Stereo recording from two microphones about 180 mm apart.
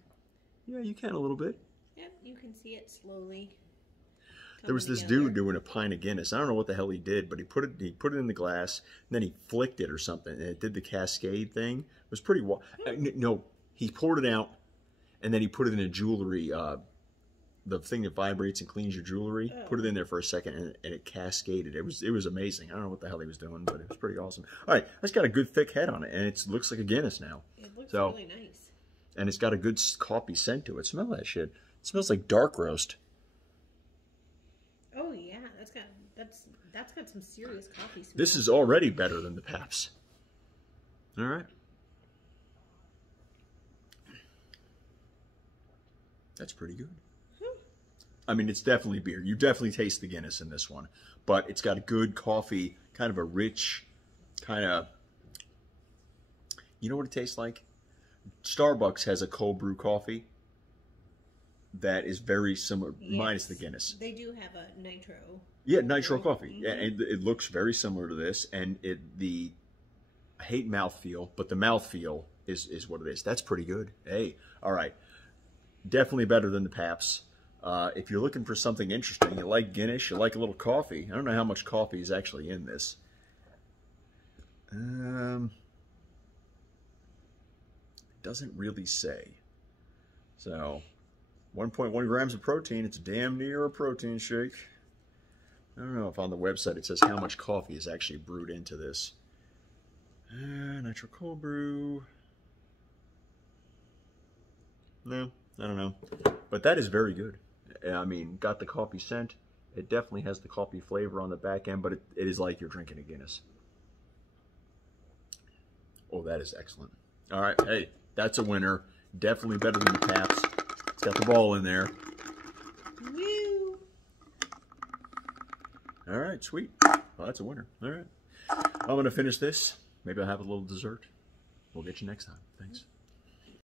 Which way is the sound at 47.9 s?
5° right (ahead or behind).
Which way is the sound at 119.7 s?
10° left (ahead or behind).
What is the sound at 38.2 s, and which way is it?
Speech, 10° right (ahead or behind).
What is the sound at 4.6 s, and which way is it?
Speech, centre (ahead or behind).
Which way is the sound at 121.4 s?
10° right (ahead or behind).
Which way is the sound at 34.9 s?
60° left (ahead or behind).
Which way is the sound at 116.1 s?
10° right (ahead or behind).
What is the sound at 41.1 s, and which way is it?
Speech, 5° right (ahead or behind).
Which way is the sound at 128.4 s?
15° left (ahead or behind).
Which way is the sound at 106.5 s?
10° right (ahead or behind).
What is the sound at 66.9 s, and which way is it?
Speech, 5° right (ahead or behind).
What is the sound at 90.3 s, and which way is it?
Speech, 15° right (ahead or behind).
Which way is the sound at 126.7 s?
15° left (ahead or behind).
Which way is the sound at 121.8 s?
5° left (ahead or behind).